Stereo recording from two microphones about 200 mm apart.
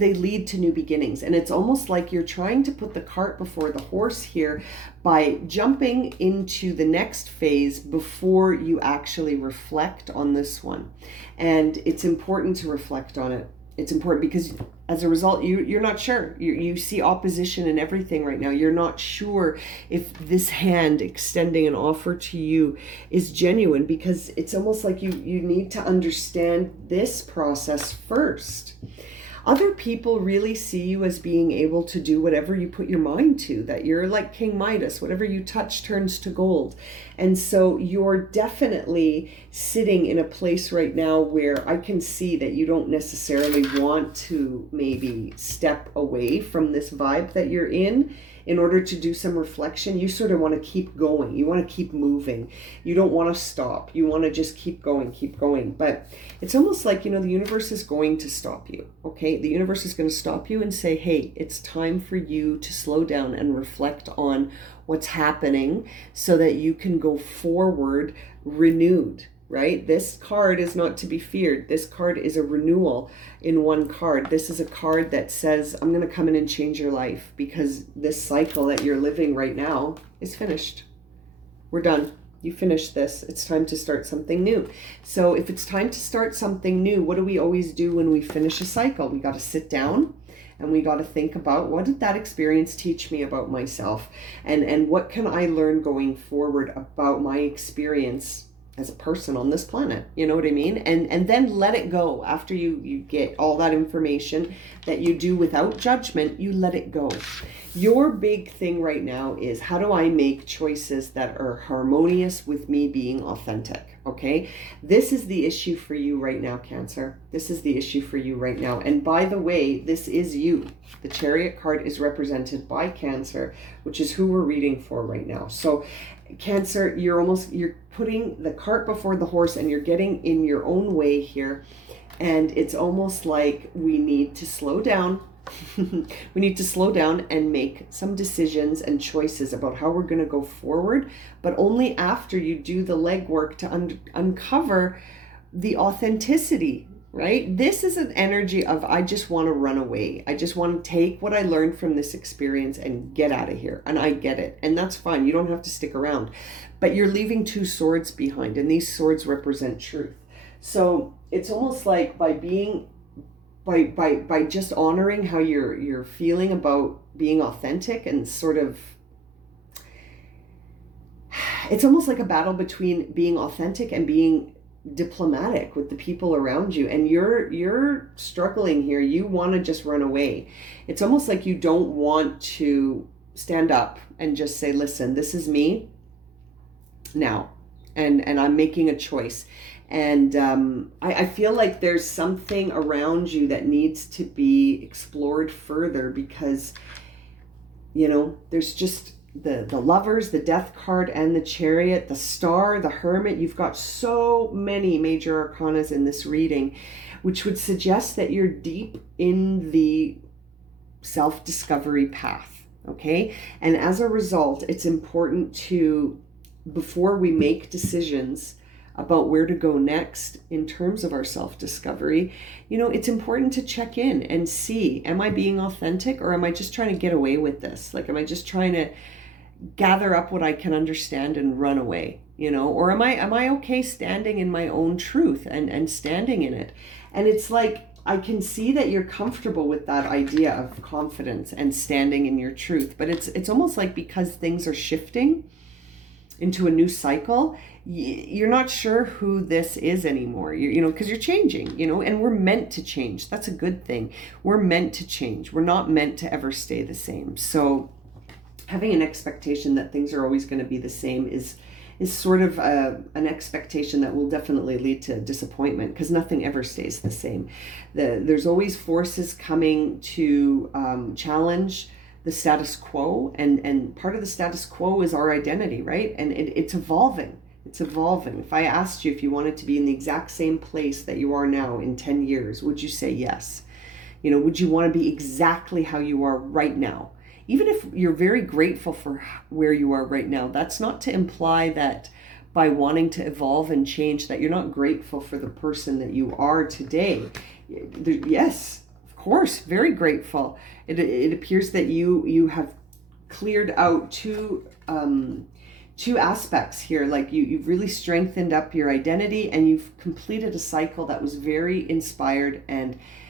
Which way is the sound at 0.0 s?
40° right (ahead or behind).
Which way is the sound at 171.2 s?
40° right (ahead or behind).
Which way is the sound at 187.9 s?
40° right (ahead or behind).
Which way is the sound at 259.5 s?
35° right (ahead or behind).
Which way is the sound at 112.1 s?
40° right (ahead or behind).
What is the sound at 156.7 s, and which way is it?
Speech, 40° right (ahead or behind).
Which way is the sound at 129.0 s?
40° right (ahead or behind).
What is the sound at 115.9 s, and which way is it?
Speech, 40° right (ahead or behind).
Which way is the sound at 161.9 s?
30° right (ahead or behind).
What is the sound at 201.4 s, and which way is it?
Speech, 35° right (ahead or behind).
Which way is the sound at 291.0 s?
40° right (ahead or behind).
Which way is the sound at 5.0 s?
35° right (ahead or behind).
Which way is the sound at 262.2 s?
35° right (ahead or behind).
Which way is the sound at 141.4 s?
40° right (ahead or behind).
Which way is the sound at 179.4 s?
35° right (ahead or behind).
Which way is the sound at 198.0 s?
35° right (ahead or behind).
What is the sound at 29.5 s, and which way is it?
Speech, 40° right (ahead or behind).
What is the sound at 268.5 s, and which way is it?
Speech, 35° right (ahead or behind).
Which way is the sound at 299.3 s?
40° right (ahead or behind).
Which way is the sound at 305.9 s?
35° right (ahead or behind).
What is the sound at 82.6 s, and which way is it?
Speech, 35° right (ahead or behind).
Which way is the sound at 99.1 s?
40° right (ahead or behind).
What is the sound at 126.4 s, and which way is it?
Speech, 35° right (ahead or behind).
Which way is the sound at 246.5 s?
35° right (ahead or behind).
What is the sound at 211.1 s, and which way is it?
Speech, 35° right (ahead or behind).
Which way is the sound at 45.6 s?
40° right (ahead or behind).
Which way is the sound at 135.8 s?
40° right (ahead or behind).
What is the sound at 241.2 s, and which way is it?
Speech, 40° right (ahead or behind).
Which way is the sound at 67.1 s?
40° right (ahead or behind).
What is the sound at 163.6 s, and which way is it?
Speech, 35° right (ahead or behind).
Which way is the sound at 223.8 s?
35° right (ahead or behind).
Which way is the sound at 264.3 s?
35° right (ahead or behind).